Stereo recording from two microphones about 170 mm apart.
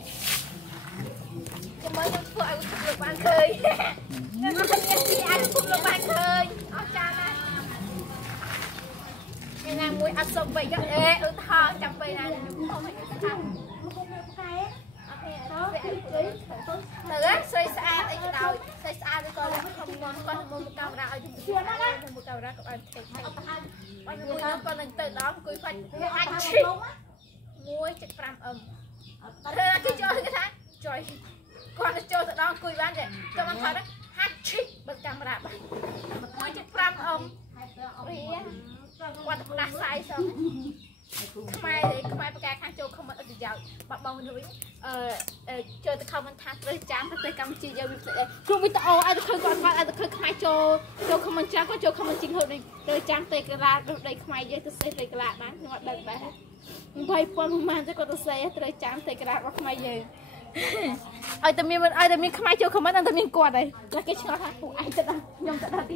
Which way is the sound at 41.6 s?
15° left (ahead or behind).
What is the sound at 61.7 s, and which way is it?
Speech, 10° left (ahead or behind).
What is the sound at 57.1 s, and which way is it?
A woman's voice, 35° left (ahead or behind).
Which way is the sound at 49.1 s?
35° left (ahead or behind).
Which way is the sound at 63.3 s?
35° left (ahead or behind).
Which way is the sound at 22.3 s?
15° left (ahead or behind).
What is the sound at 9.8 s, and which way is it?
Speech, 5° left (ahead or behind).